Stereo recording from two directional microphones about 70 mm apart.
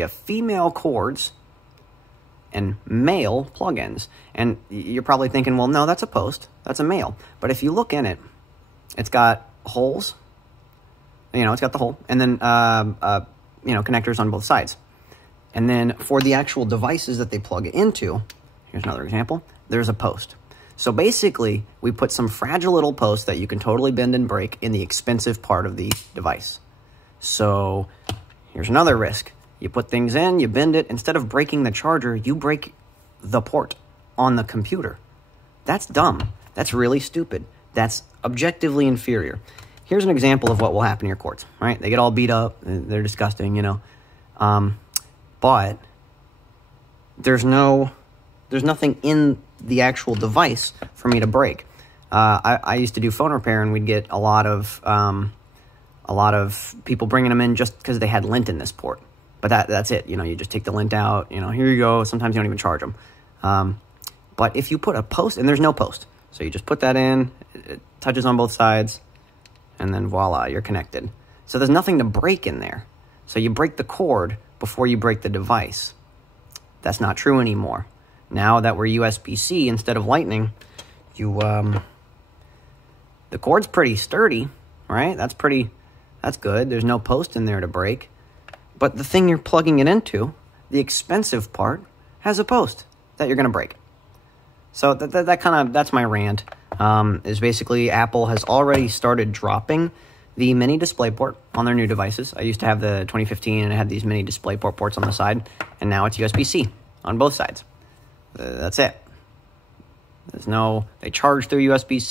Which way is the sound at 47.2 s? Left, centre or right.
Right.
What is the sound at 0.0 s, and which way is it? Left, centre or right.
Speech, right.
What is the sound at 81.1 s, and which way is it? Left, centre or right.
Speech, right.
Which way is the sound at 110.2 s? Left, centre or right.
Right.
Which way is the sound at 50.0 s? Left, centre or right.
Centre.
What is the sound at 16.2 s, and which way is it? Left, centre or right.
Speech, right.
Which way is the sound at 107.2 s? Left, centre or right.
Right.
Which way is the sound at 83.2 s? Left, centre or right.
Right.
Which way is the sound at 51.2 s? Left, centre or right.
Right.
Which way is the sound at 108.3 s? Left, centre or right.
Right.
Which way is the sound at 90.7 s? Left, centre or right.
Right.